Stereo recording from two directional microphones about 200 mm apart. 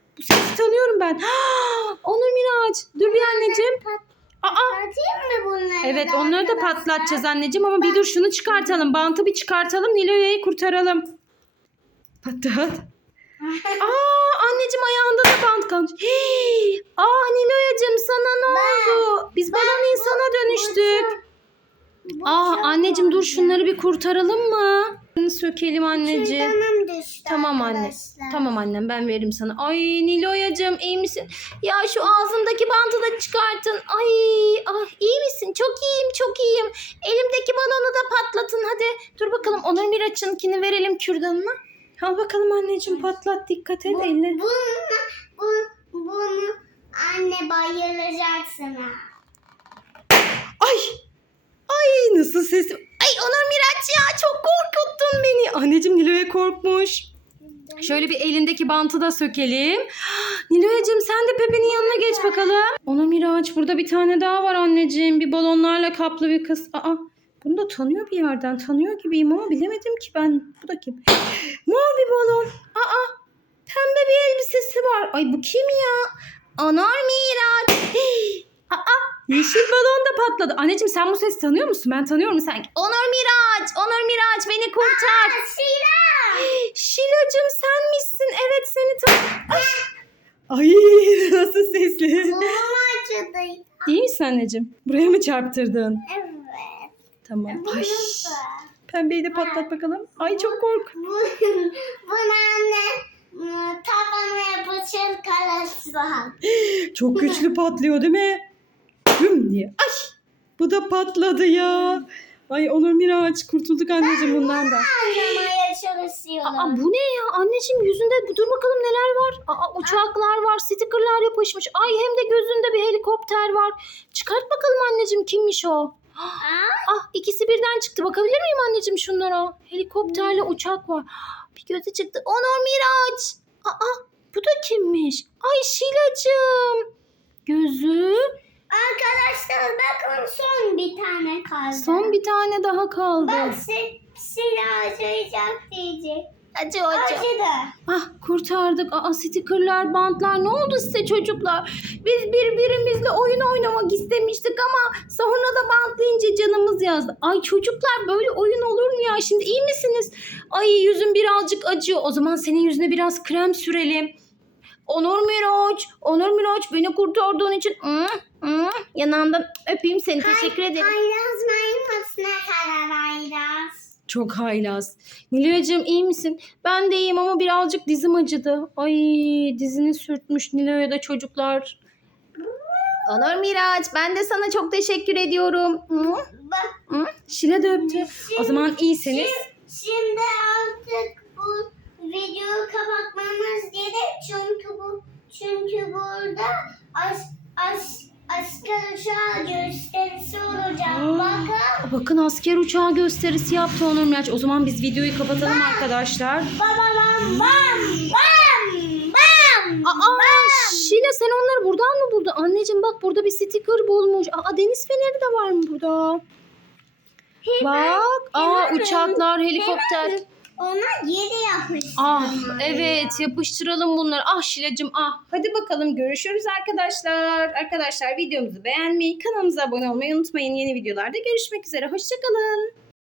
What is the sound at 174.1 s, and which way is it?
A woman's voice, centre (ahead or behind).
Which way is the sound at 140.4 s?
35° left (ahead or behind).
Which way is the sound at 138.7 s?
45° left (ahead or behind).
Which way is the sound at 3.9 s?
25° left (ahead or behind).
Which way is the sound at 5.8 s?
5° right (ahead or behind).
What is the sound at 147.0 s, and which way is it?
A child's voice, 20° left (ahead or behind).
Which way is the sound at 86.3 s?
10° right (ahead or behind).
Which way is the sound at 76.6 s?
Centre (ahead or behind).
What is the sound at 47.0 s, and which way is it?
Child singing, 30° left (ahead or behind).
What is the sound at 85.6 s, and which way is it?
A child's voice, 45° left (ahead or behind).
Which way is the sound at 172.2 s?
20° left (ahead or behind).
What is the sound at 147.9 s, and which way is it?
A woman's voice, 5° right (ahead or behind).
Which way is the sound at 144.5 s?
35° left (ahead or behind).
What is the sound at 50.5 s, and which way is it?
Whip, 5° right (ahead or behind).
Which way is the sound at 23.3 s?
Centre (ahead or behind).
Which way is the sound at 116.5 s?
5° left (ahead or behind).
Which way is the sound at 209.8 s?
Centre (ahead or behind).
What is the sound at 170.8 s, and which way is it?
Child singing, 45° left (ahead or behind).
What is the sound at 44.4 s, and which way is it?
A child's voice, 30° left (ahead or behind).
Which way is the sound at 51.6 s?
Centre (ahead or behind).